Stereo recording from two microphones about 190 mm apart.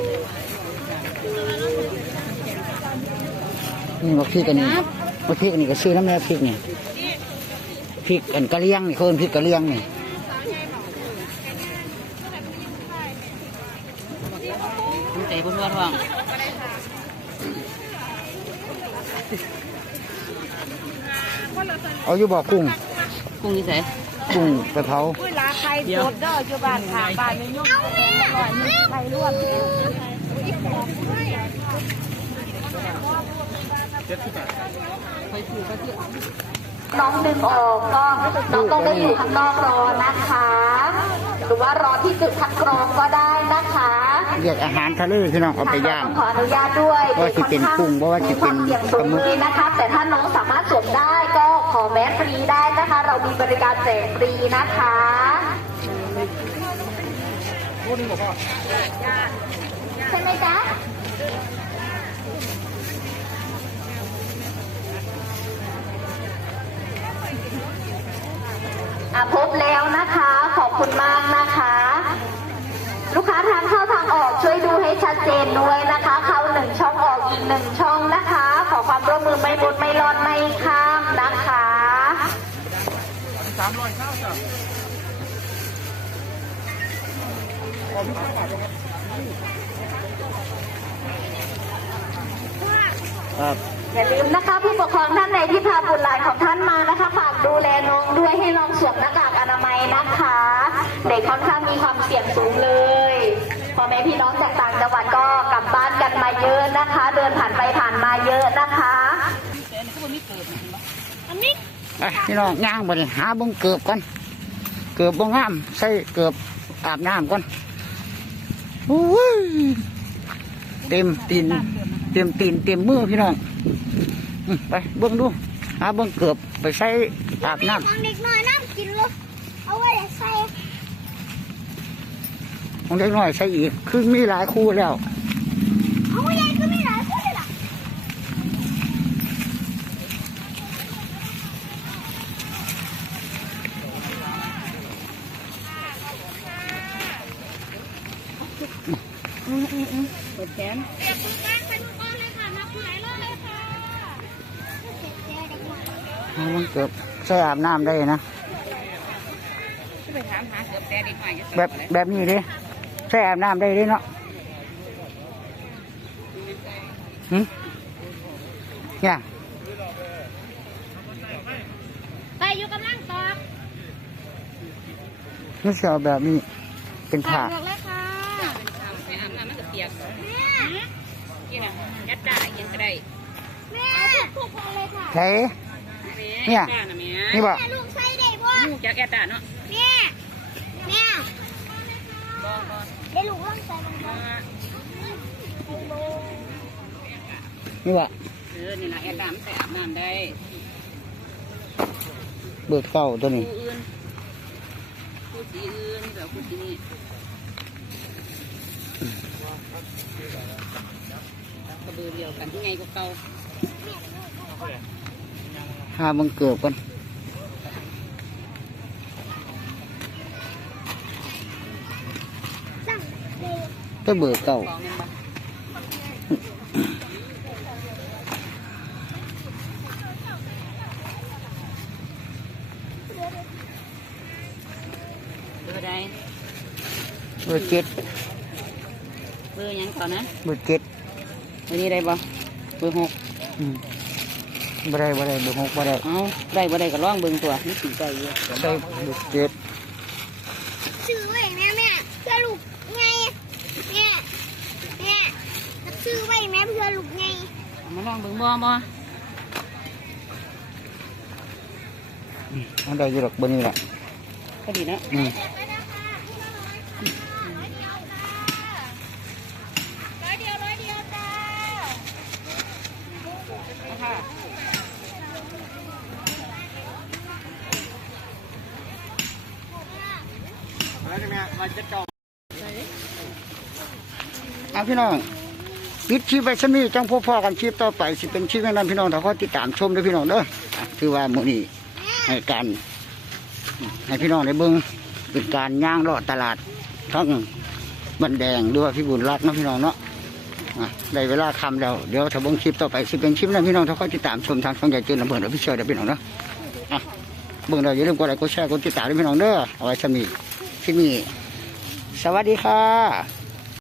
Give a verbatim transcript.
นี่มาพริกอันนี้มาพริกอันนี้ก็ซื้อน้ำแน่พริกนี่พริกอันกะเลียงนี่เขาเป็นพริกกะเลียงนี่คุณเต๋พุ่นวัดว่างเอาอยู่บ่อกุ้งกุ้งนี่ใส่กุ้งกระเทาลาไข่สดเด้ออยู่บ้านค่ะบ้านไม่ยุ่งอร่อยไข่ล้วนน้องดึงออกก็น้องต้องได้อยู่ข้างนอกรอนะคะหรือว่ารอที่จุดคัดกรองก็ได้นะคะเรียกอาหารทะเลพี่น้องเอาไปย่างขออนุญาตด้วยว่าจะเป็นกุ้งว่าจะเป็นปลาหมึกนะคะแต่ถ้าน้องสามารถสวมได้ก็ขอแมสฟรีได้นะคะเรามีบริการแจกฟรีนะคะใช่ไหมจ๊ะอ่ะพบแล้วนะคะขอบคุณมากนะคะลูกค้าทางเข้าทางออกช่วยดูให้ชัดเจนด้วยนะคะเข้าหนึ่งช่องออกอีกหนึ่งช่องนะคะขอความร่วมมือไม่บดไม่รอดไม่ข้ามนะคะสามร้อยเก้าจ้ะขอบคุณมากครับอย่าลืมนะคะผู้ปกครองท่านใดที่พาบุตรหลานของท่านมานะคะฝากดูแลน้องด้วยให้น้องสวมหน้ากากอนามัยนะคะเด็กค่อนข้างมีความเสี่ยงสูงเลยพ่อแม่พี่น้องจากต่างจังหวัดก็กลับบ้านกันมาเยอะนะคะเดินผ่านไปผ่านมาเยอะนะคะพี่น้องย่างไปหาบ้งเกือบก่อนเกือบบ้งห้ามใส่เกือบอาบน้ำก่อนเต็มตีนเต็มตีนเต็มมือพี่น้องไปเบิ้งดูหาเบิ้งเกือบไปใส่อาบน้ำของเด็กน้อยน้ำกินลูกเอาไว้ใส่ของเด็กน้อยใส่อีกคือมีหลายคู่แล้วของใหญ่ก็มีหลายคู่เลยล่ะอืมอืมอืมเปิดแขนมันเกือบใส่อาบน้ำได้นะแบบแบบนี้ดิใส่อาบน้ำได้ดิเนาะหืมเนี่ยใส่อยู่กำลังตอก นี่เชียวแบบนี้เป็นผ้าหมวกแล้วค่ะไปอาบน้ำมันจะเปียกนี่นะยัดได้ยังก็ได้แม่ถูกพอเลยค่ะใช่เนี่ยนี่บอกลูกใส่ได้บ่ลูกจากแอดด่าเนาะแม่แม่ได้ลูกร่างใส่บ้างนี่บอกเออนี่นะแอดด่ามันใส่อาบน้ำได้เบิกเต้าตัวนี้ผู้สีอื่นแบบผู้สีนี้กระเบือเดียวกันที่ไงก็เก่าหาบังเกิดกันก็เบิกเก่าเบอร์ใดเบอร์เจ็ดเบอร์ยังก่อนนะเบอร์เจ็ดอันนี้ได้ป่ะเบอร์หกอืมบ่ได้บ่ได้เบอร์หกบ่ได้เอาได้บ่ได้ก็ร้องเบิ่งตัวนี่สีใจเยอะได้เบอร์เจ็ดชื่อไว้แม่แม่เพื่อลูกไงแม่แม่ชื่อไว้แม่เพื่อลูกไงมาลองเบิ่งบ่บ่อันใดอยู่ดอกเบอร์นี้แหละก็ดีนะอืมเอาพี่น้องปิดชีพไปสมีจังพบพ่อกันชีพต่อไปสิเป็นชีพนั้นพี่น้องถ้าเขาติดตามชมด้วยพี่น้องเด้อคือว่ามื้อนี้ให้การให้พี่น้องได้เบิ่งเป็นการย่างเลาะตลาดทั้งบันแดงด้วยพี่บุญรัตน์นะพี่น้องเนาะได้เวลาคำแล้วเดี๋ยวถ้าเบิ่งชีพต่อไปสิเป็นชีพนั้นพี่น้องถ้าเขาติดตามชมทางช่องใหญ่เจริญลำเพิ่นอภิเชษฐ์พี่น้องเนาะเบิ่งเราอย่าลืมกดไลค์กดแชร์กดติดตามด้วยพี่น้องเด้อเอาไว้สมีที่นี่สวัสดีค่ะ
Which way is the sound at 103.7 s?
30° right (ahead or behind).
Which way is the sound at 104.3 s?
20° right (ahead or behind).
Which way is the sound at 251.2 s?
50° left (ahead or behind).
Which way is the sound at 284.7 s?
Centre (ahead or behind).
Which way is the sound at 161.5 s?
5° left (ahead or behind).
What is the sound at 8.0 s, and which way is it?
Speech, 30° left (ahead or behind).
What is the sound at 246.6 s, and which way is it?
Speech, centre (ahead or behind).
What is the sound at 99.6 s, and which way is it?
Music, 35° left (ahead or behind).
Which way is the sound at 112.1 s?
Centre (ahead or behind).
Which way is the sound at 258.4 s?
25° left (ahead or behind).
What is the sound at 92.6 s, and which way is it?
Boat, 40° right (ahead or behind).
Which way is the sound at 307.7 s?
10° left (ahead or behind).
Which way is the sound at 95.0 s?
Centre (ahead or behind).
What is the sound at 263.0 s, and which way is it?
Speech, 35° left (ahead or behind).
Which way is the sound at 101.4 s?
20° right (ahead or behind).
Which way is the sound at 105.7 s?
Centre (ahead or behind).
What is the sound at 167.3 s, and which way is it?
Speech, 25° left (ahead or behind).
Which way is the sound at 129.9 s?
20° right (ahead or behind).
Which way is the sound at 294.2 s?
Centre (ahead or behind).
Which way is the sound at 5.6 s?
40° left (ahead or behind).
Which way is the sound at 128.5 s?
50° right (ahead or behind).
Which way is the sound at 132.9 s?
5° left (ahead or behind).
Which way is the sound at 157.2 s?
15° left (ahead or behind).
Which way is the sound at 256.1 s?
35° left (ahead or behind).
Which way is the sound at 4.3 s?
25° left (ahead or behind).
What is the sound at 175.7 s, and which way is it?
Speech, 15° left (ahead or behind).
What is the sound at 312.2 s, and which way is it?
Speech, centre (ahead or behind).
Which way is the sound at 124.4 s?
5° left (ahead or behind).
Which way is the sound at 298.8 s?
5° right (ahead or behind).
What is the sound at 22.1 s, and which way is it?
Speech, centre (ahead or behind).